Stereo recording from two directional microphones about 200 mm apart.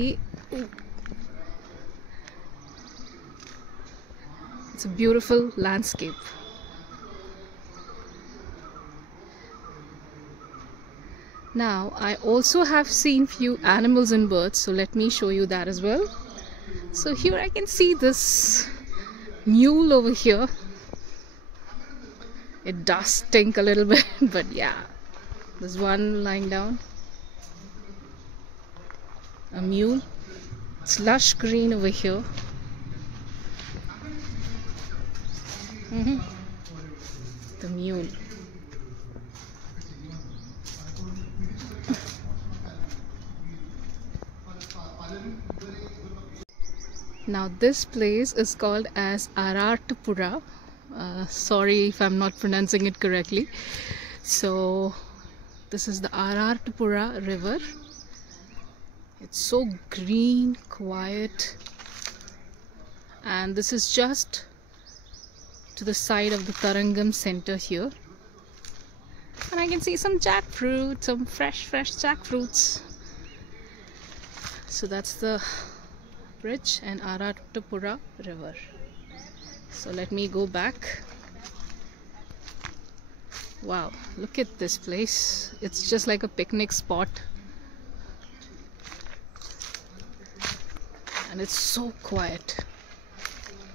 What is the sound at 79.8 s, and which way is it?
Speech, 60° right (ahead or behind).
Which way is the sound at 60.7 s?
50° right (ahead or behind).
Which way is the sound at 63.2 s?
50° right (ahead or behind).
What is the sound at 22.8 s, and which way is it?
Speech, 50° right (ahead or behind).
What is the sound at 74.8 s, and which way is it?
Speech, 55° right (ahead or behind).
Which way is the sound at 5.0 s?
50° right (ahead or behind).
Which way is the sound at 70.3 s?
50° right (ahead or behind).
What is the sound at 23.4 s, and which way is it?
Speech, 55° right (ahead or behind).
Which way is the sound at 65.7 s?
55° right (ahead or behind).